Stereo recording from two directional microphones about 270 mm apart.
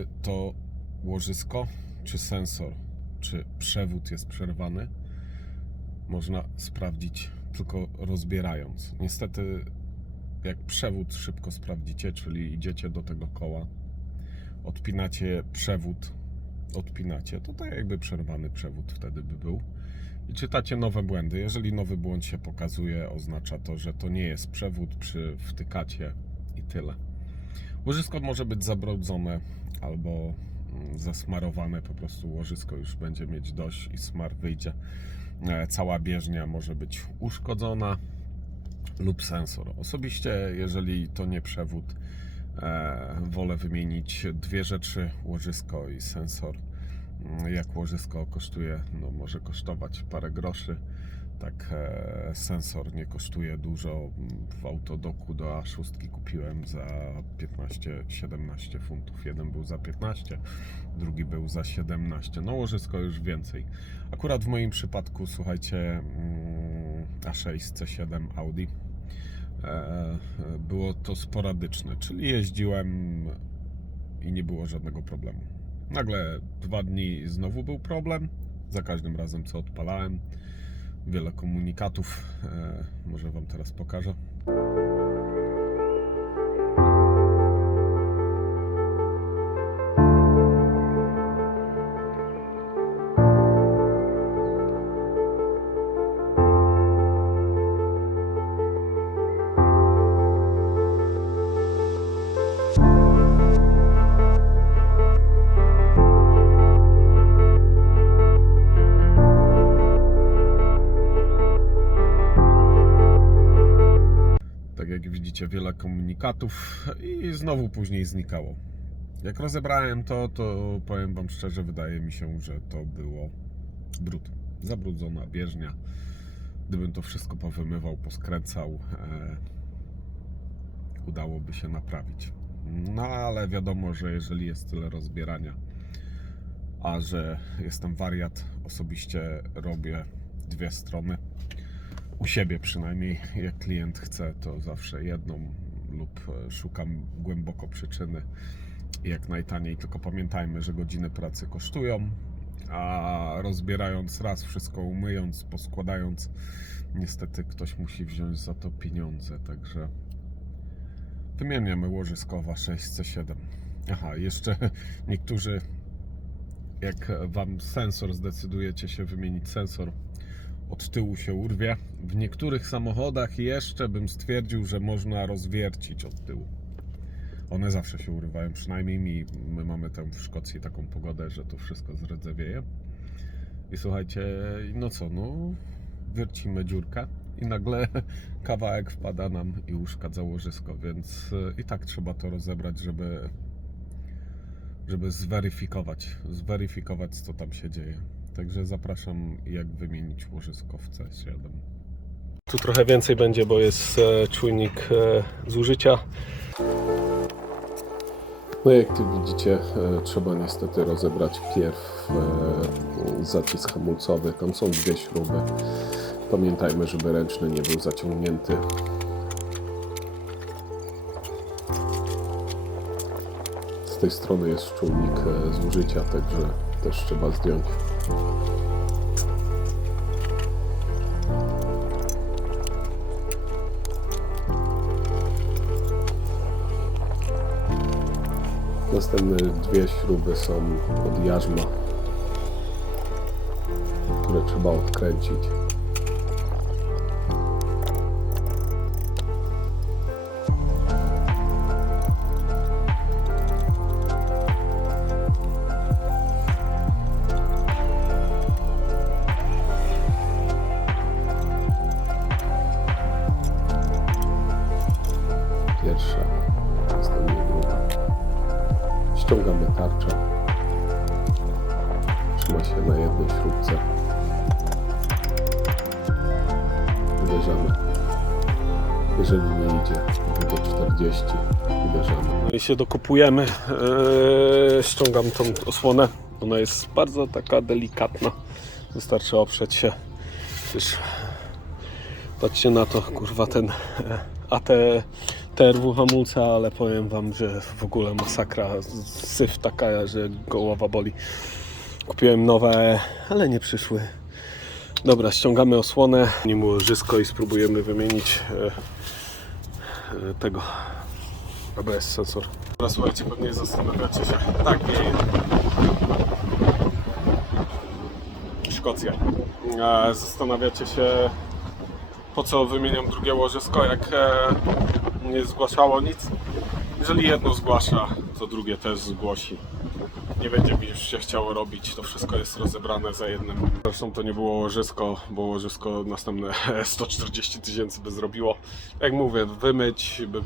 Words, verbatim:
to łożysko, czy sensor, czy przewód jest przerwany, można sprawdzić tylko rozbierając. Niestety jak przewód szybko sprawdzicie, czyli idziecie do tego koła, odpinacie przewód, odpinacie, to tak jakby przerwany przewód wtedy by był i czytacie nowe błędy. Jeżeli nowy błąd się pokazuje, oznacza to, że to nie jest przewód, przy wtykacie i tyle. Łożysko może być zabrudzone albo zasmarowane, po prostu łożysko już będzie mieć dość i smar wyjdzie. Cała bieżnia może być uszkodzona lub sensor. Osobiście, jeżeli to nie przewód, e, wolę wymienić dwie rzeczy, łożysko i sensor. Jak łożysko kosztuje, no może kosztować parę groszy, tak e, sensor nie kosztuje dużo. W Autodoku do A sześć kupiłem za piętnaście siedemnaście funtów. Jeden był za piętnaście, drugi był za siedemnaście. No łożysko już więcej. Akurat w moim przypadku, słuchajcie, mm, A sześć C siedem Audi, e, było to sporadyczne, czyli jeździłem i nie było żadnego problemu. Nagle dwa dni znowu był problem, za każdym razem co odpalałem. Wiele komunikatów, e, może Wam teraz pokażę. Jak widzicie, wiele komunikatów i znowu później znikało. Jak rozebrałem to, to powiem Wam szczerze, wydaje mi się, że to było brud. Zabrudzona bieżnia. Gdybym to wszystko powymywał, poskręcał, e, udałoby się naprawić. No ale wiadomo, że jeżeli jest tyle rozbierania, a że jestem wariat, osobiście robię dwie strony. U siebie przynajmniej, jak klient chce, to zawsze jedną lub szukam głęboko przyczyny jak najtaniej, tylko pamiętajmy, że godziny pracy kosztują, a rozbierając raz, wszystko umyjąc, poskładając, niestety ktoś musi wziąć za to pieniądze, także wymieniamy łożysko A sześć C siedem. Aha, jeszcze niektórzy, jak Wam sensor, zdecydujecie się wymienić sensor, od tyłu się urwie. W niektórych samochodach jeszcze bym stwierdził, że można rozwiercić od tyłu. One zawsze się urywają, przynajmniej mi, my mamy tam w Szkocji taką pogodę, że to wszystko zrdzewieje. I słuchajcie, no co, no wiercimy dziurkę i nagle kawałek wpada nam i uszkadza łożysko, więc i tak trzeba to rozebrać, żeby żeby zweryfikować, zweryfikować co tam się dzieje. Także zapraszam, jak wymienić łożysko w C S siedem. Tu trochę więcej będzie, bo jest czujnik zużycia. No jak tu widzicie, trzeba niestety rozebrać pierw zacisk hamulcowy. Tam są dwie śruby. Pamiętajmy, żeby ręczny nie był zaciągnięty. Z tej strony jest czujnik zużycia, także też trzeba zdjąć. Następne dwie śruby są od jarzma, które trzeba odkręcić. Pierwsza, następnie druga. Ściągamy tarczę. Trzyma się na jednej śrubce. Uderzamy. Jeżeli nie idzie do czterdziestu, uderzamy. No i się dokupujemy. Eee, ściągam tą osłonę. Ona jest bardzo taka delikatna. Wystarczy oprzeć się. Przecież patrzcie na to, kurwa, ten A T T R W hamulca, ale powiem wam, że w ogóle masakra, syf taka, że głowa boli. Kupiłem nowe, ale nie przyszły. Dobra, ściągamy osłonę, nim łożysko i spróbujemy wymienić e, e, tego A B S sensor. Dobra, słuchajcie, pewnie zastanawiacie się. Tak, i Szkocja. E, zastanawiacie się, po co wymieniam drugie łożysko, jak e, nie zgłaszało nic. Jeżeli jedno zgłasza, to drugie też zgłosi. Nie będzie mi już się chciało robić, to wszystko jest rozebrane za jednym. Zresztą to nie było łożysko, bo łożysko następne sto czterdzieści tysięcy by zrobiło. Jak mówię, wymyć, by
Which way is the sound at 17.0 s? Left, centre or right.
Centre.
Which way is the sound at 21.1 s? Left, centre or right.
Centre.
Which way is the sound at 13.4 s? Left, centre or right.
Right.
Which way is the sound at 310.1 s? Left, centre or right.
Centre.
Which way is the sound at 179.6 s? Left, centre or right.
Centre.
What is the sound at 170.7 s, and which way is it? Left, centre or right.
Speech, centre.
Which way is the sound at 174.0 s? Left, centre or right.
Centre.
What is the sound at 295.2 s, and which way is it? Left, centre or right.
Speech, centre.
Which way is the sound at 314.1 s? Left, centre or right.
Centre.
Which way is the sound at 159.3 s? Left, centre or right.
Centre.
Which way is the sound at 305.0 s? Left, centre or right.
Centre.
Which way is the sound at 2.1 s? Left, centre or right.
Centre.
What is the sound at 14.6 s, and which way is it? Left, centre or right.
A man's voice, centre.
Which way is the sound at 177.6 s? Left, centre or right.
Centre.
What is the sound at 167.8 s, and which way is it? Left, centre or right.
Speech, right.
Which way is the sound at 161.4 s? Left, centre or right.
Centre.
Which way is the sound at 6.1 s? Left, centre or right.
Centre.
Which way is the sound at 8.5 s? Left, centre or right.
Centre.